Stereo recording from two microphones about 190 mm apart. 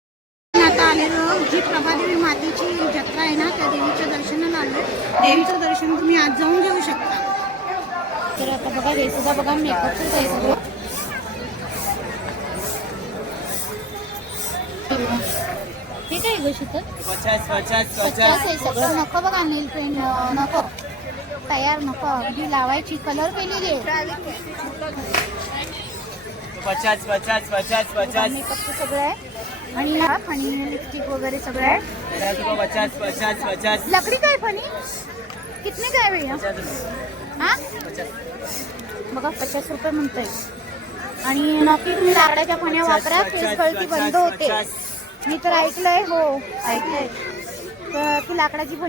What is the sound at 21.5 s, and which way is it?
Speech, 20° right (ahead or behind).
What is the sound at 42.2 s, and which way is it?
A woman's voice, 20° right (ahead or behind).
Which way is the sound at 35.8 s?
20° right (ahead or behind).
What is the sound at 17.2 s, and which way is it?
Speech, 25° right (ahead or behind).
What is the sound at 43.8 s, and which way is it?
Speech, 15° left (ahead or behind).